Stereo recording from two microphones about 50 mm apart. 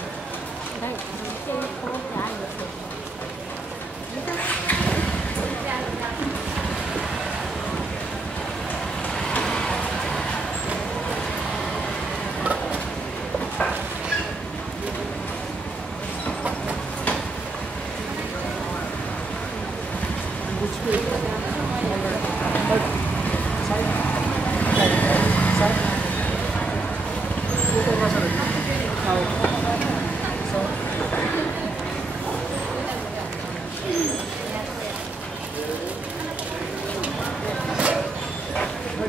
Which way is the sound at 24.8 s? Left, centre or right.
Left.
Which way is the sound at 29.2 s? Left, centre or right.
Left.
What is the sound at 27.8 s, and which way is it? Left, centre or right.
Vehicle, left.